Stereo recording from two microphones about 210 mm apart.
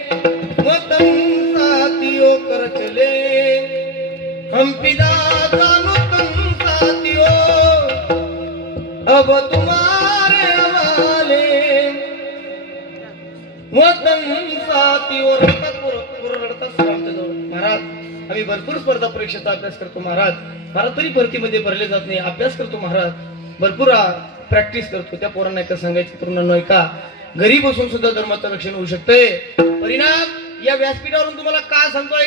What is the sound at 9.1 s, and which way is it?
Music, 55° left (ahead or behind).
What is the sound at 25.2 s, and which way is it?
Speech, 55° left (ahead or behind).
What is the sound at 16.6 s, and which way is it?
Speech, 55° left (ahead or behind).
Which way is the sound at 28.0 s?
60° left (ahead or behind).